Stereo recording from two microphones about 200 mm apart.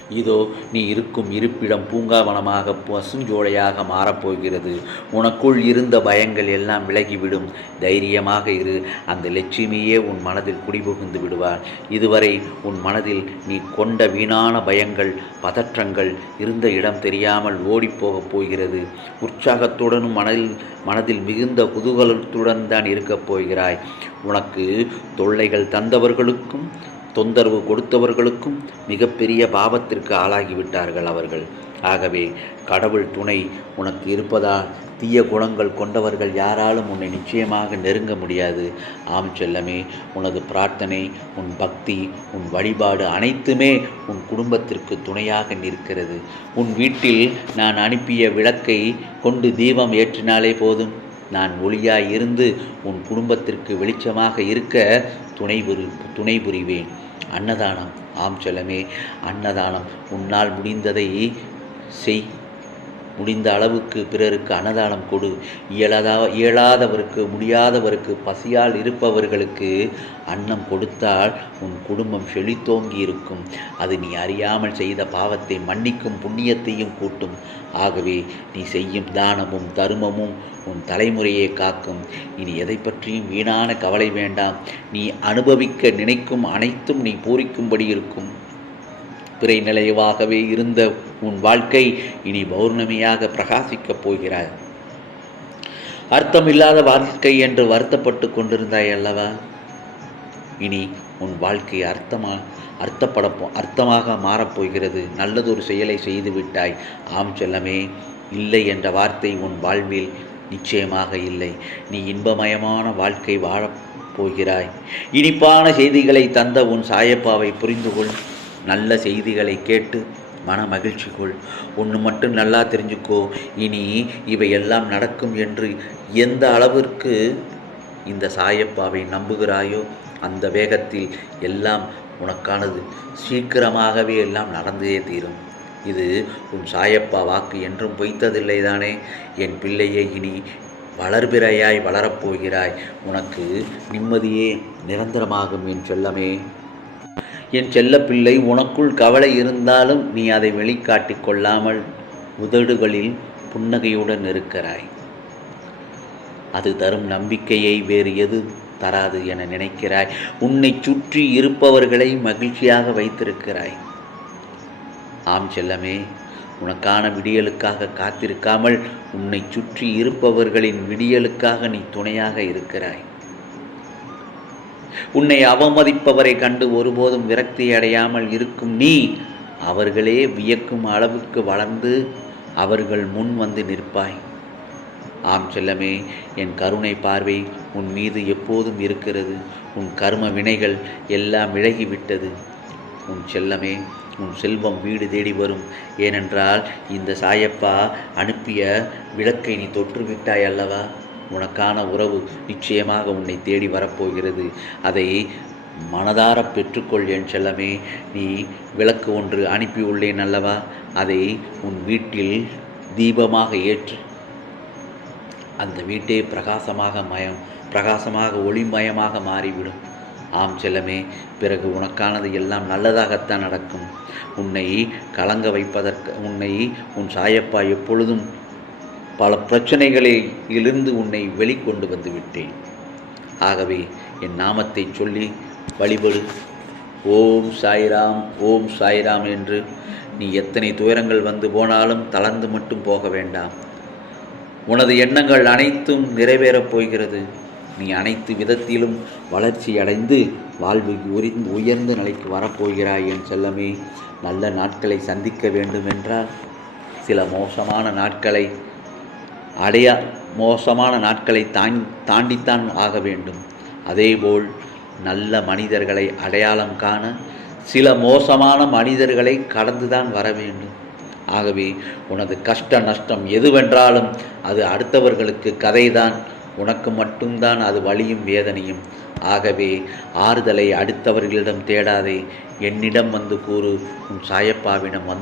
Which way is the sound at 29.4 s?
25° left (ahead or behind).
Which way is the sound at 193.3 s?
40° left (ahead or behind).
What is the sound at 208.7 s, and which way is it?
A man's voice, 45° left (ahead or behind).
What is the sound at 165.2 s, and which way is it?
Speech, 35° left (ahead or behind).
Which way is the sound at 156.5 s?
35° left (ahead or behind).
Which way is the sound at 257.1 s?
40° left (ahead or behind).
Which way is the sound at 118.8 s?
45° left (ahead or behind).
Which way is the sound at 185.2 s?
40° left (ahead or behind).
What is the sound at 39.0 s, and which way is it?
A man's voice, 35° left (ahead or behind).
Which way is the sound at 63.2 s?
35° left (ahead or behind).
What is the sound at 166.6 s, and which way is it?
A man's voice, 35° left (ahead or behind).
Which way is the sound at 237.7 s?
45° left (ahead or behind).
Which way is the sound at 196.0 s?
50° left (ahead or behind).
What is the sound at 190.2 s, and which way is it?
A man's voice, 40° left (ahead or behind).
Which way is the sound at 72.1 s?
35° left (ahead or behind).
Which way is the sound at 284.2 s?
45° left (ahead or behind).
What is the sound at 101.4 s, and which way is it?
A man's voice, 35° left (ahead or behind).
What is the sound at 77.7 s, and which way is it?
Speech, 35° left (ahead or behind).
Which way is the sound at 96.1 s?
40° left (ahead or behind).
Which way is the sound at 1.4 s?
20° left (ahead or behind).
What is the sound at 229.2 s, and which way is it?
A man's voice, 35° left (ahead or behind).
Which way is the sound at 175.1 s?
35° left (ahead or behind).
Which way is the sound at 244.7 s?
55° left (ahead or behind).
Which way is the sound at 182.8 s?
50° left (ahead or behind).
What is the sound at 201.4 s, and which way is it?
A man's voice, 40° left (ahead or behind).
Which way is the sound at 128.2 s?
50° left (ahead or behind).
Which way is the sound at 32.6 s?
20° left (ahead or behind).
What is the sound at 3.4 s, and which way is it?
A man's voice, 15° left (ahead or behind).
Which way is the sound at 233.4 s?
50° left (ahead or behind).